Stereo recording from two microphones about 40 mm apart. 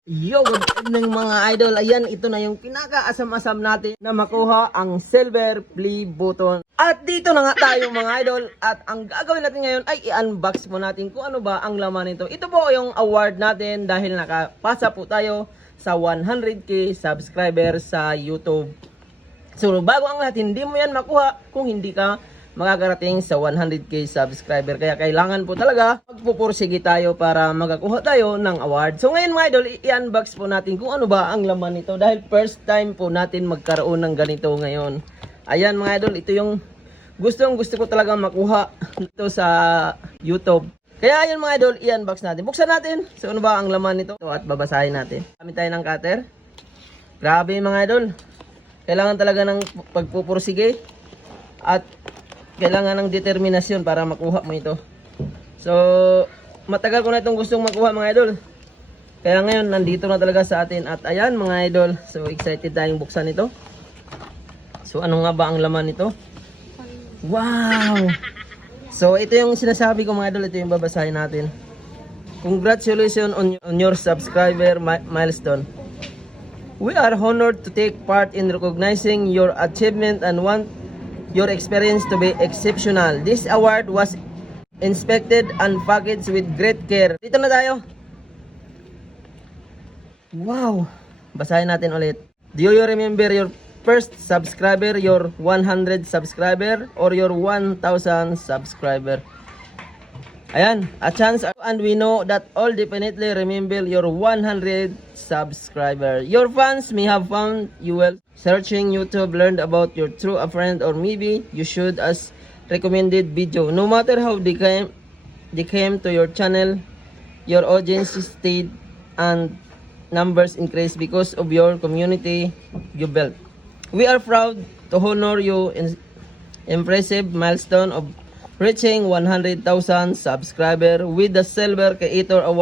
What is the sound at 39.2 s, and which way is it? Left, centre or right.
Speech, right.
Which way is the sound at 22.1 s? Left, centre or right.
Right.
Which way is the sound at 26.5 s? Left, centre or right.
Right.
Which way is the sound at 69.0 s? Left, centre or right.
Right.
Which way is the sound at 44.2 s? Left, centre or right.
Right.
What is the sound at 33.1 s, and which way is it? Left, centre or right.
Speech, right.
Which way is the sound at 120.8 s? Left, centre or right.
Left.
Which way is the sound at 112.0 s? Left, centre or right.
Left.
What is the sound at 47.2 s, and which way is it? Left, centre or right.
A man's voice, right.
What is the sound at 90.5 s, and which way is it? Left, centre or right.
A man's voice, left.